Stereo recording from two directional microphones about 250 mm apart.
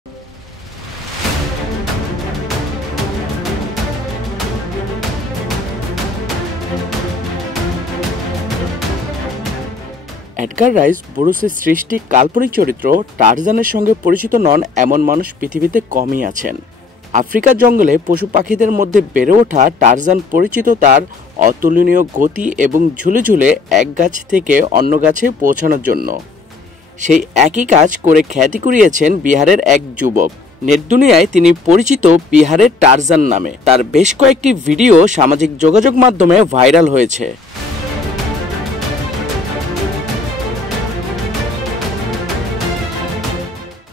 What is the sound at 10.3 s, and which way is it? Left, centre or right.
Speech, right.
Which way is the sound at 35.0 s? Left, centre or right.
Right.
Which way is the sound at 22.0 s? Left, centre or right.
Right.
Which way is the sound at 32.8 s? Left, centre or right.
Right.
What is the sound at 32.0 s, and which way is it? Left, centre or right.
Speech, centre.